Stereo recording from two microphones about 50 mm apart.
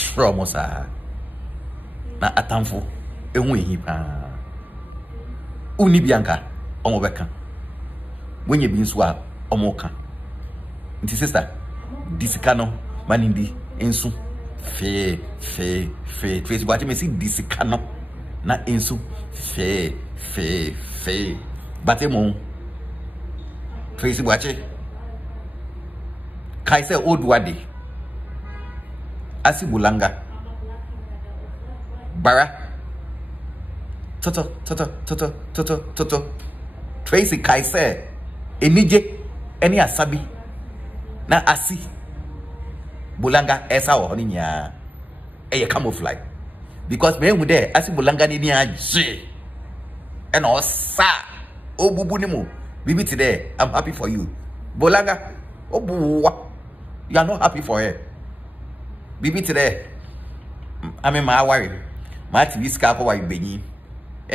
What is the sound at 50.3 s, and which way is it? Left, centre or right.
A man's voice, right.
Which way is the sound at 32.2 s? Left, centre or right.
Right.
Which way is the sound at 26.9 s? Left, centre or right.
Right.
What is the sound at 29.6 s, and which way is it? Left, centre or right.
A man's voice, right.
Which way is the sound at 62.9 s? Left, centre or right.
Right.